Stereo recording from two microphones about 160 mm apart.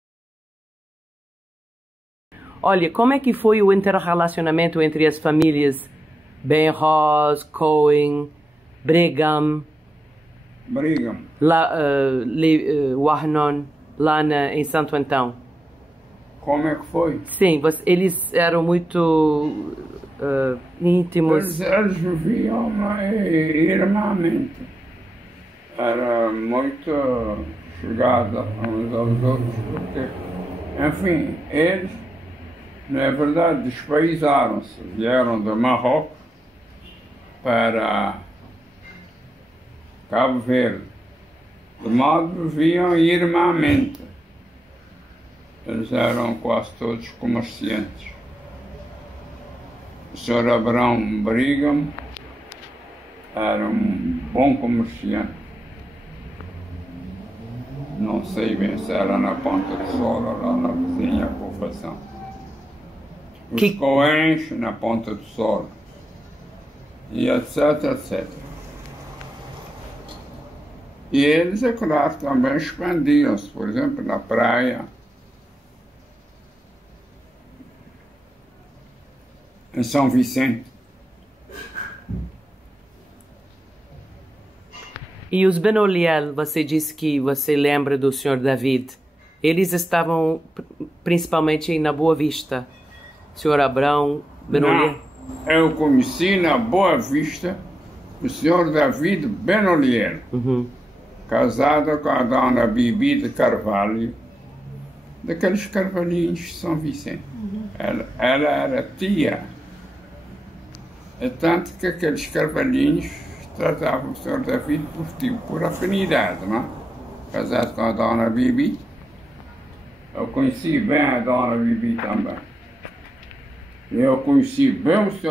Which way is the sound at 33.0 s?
10° right (ahead or behind).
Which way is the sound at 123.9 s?
10° right (ahead or behind).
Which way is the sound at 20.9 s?
15° right (ahead or behind).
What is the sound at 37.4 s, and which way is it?
Speech, centre (ahead or behind).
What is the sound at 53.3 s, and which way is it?
Speech, 15° right (ahead or behind).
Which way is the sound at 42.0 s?
Centre (ahead or behind).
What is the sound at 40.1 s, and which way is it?
Speech, centre (ahead or behind).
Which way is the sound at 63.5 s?
Centre (ahead or behind).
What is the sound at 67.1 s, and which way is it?
Speech, centre (ahead or behind).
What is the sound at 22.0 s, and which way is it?
Speech, 20° right (ahead or behind).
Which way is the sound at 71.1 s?
5° right (ahead or behind).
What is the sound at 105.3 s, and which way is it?
Speech, 5° right (ahead or behind).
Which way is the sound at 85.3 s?
10° right (ahead or behind).